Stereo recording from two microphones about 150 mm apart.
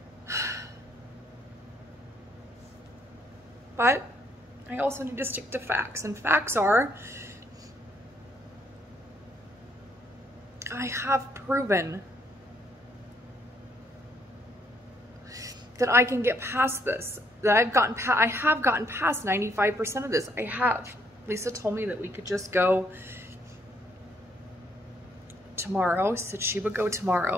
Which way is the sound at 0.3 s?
20° right (ahead or behind).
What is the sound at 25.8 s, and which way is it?
A woman's voice, 15° right (ahead or behind).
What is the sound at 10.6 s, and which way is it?
A woman's voice, 20° right (ahead or behind).